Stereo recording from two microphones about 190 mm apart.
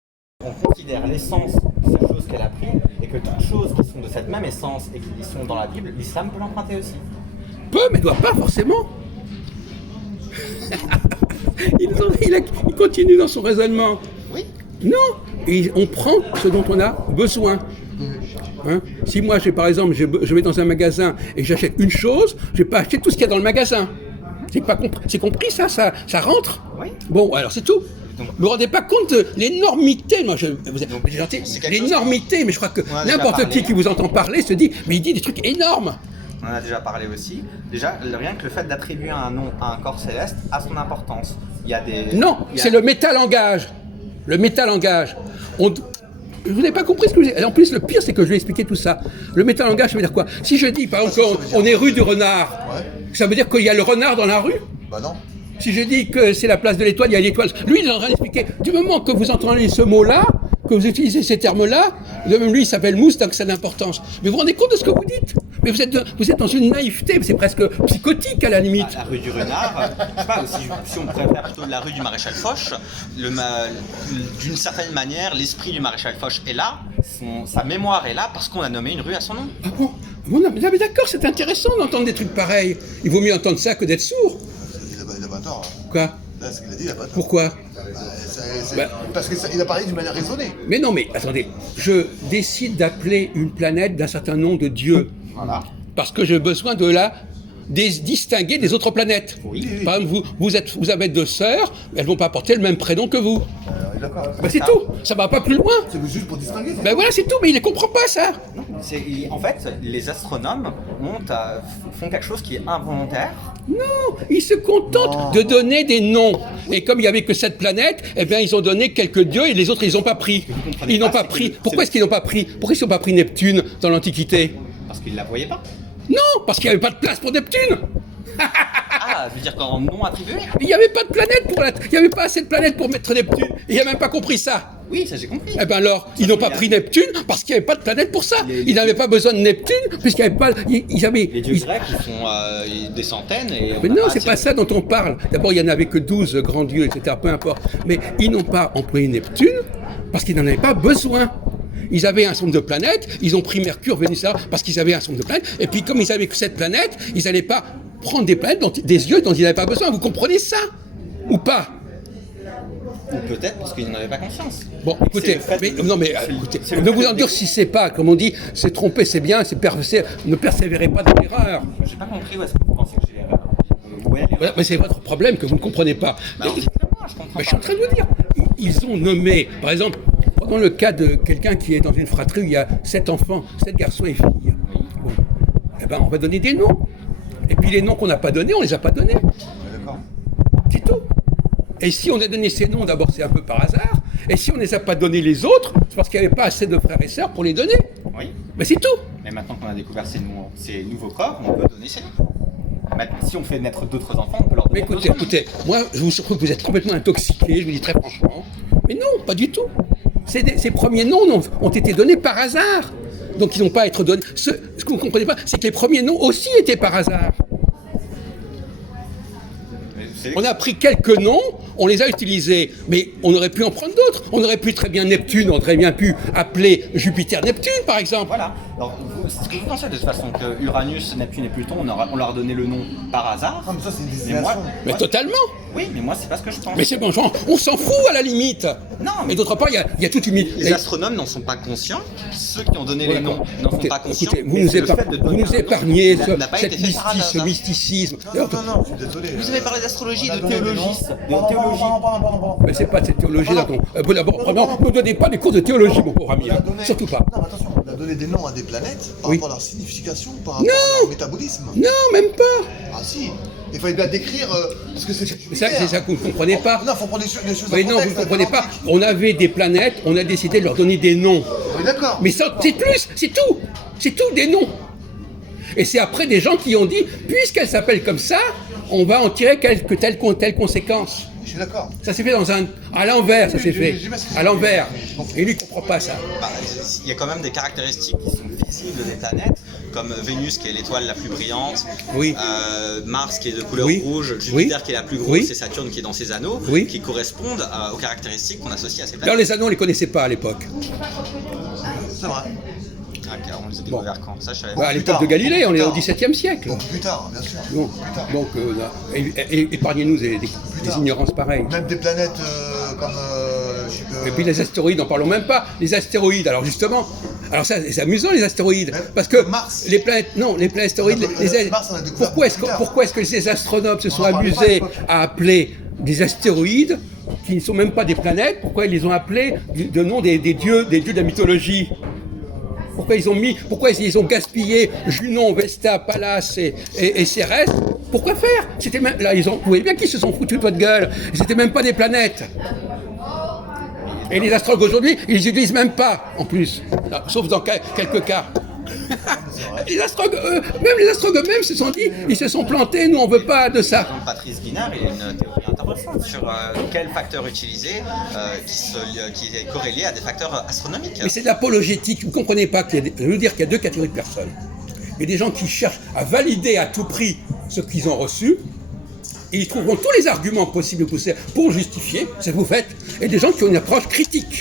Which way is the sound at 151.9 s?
50° right (ahead or behind).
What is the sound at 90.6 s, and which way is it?
A man's voice, 60° right (ahead or behind).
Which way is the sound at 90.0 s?
10° right (ahead or behind).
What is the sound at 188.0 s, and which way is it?
Speech, 45° right (ahead or behind).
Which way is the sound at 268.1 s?
55° right (ahead or behind).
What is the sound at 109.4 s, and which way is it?
Speech, 20° right (ahead or behind).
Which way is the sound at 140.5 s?
70° right (ahead or behind).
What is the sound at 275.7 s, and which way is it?
A man's voice, 60° right (ahead or behind).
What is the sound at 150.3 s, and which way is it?
Speech, 85° right.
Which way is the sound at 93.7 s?
55° right (ahead or behind).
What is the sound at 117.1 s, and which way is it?
Speech, 55° right (ahead or behind).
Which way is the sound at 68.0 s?
80° right.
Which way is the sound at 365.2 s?
60° right (ahead or behind).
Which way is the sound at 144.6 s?
55° right (ahead or behind).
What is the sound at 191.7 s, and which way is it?
Speech, 45° right (ahead or behind).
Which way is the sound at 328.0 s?
40° right (ahead or behind).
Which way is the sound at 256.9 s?
55° right (ahead or behind).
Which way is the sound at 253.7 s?
75° right (ahead or behind).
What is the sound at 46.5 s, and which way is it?
A man's voice, 50° right (ahead or behind).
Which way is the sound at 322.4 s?
65° right (ahead or behind).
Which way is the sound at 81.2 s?
40° right (ahead or behind).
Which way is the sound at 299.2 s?
65° right (ahead or behind).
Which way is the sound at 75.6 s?
15° left (ahead or behind).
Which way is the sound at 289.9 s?
20° left (ahead or behind).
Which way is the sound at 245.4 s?
85° right.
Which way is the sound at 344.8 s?
65° right (ahead or behind).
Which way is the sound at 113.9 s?
45° right (ahead or behind).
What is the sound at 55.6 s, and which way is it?
Speech, 70° right (ahead or behind).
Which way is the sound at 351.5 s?
65° right (ahead or behind).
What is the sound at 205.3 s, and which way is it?
Speech, 50° right (ahead or behind).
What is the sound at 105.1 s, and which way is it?
A man's voice, 45° right (ahead or behind).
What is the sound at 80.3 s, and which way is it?
Speech, 65° right (ahead or behind).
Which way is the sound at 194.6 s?
45° right (ahead or behind).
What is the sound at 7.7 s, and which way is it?
Speech, 50° right (ahead or behind).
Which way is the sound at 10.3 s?
85° right.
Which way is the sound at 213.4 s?
50° right (ahead or behind).